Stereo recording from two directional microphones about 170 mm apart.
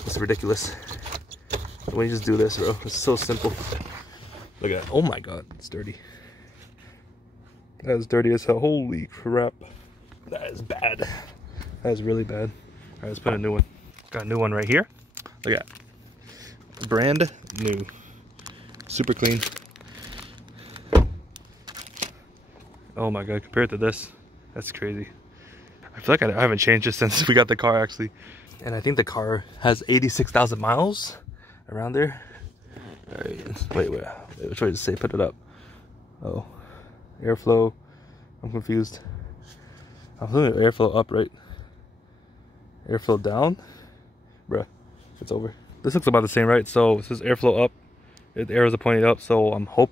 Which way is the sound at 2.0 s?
15° left (ahead or behind).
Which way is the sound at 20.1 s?
35° right (ahead or behind).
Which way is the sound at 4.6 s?
45° left (ahead or behind).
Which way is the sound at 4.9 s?
25° left (ahead or behind).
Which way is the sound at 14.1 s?
10° right (ahead or behind).